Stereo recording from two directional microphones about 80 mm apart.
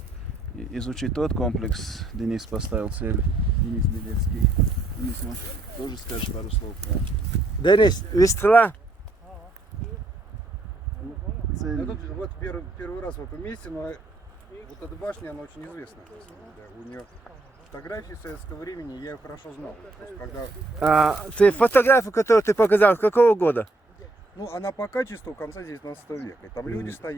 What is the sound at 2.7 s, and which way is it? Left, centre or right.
Speech, centre.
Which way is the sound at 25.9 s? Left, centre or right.
Left.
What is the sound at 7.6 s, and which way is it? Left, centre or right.
Speech, left.